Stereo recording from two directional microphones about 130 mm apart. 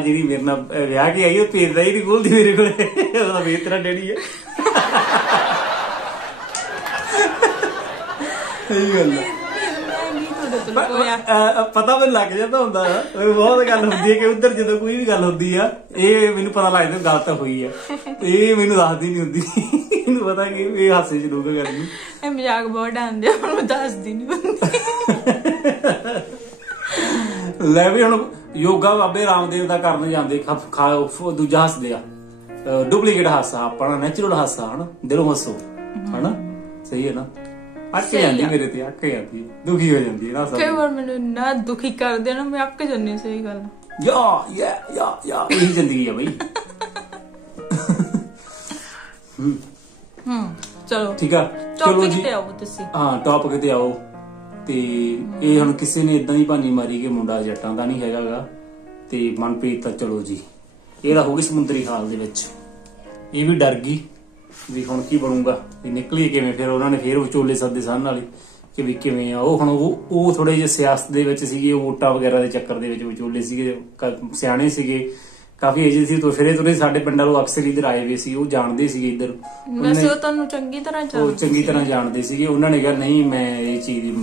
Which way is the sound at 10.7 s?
30° left (ahead or behind).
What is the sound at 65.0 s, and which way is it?
Speech, 30° left (ahead or behind).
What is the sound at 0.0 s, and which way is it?
A man's voice, 20° left (ahead or behind).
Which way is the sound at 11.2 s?
20° left (ahead or behind).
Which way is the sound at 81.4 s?
25° left (ahead or behind).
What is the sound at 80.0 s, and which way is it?
A woman's voice, centre (ahead or behind).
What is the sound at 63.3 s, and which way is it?
Speech, 35° left (ahead or behind).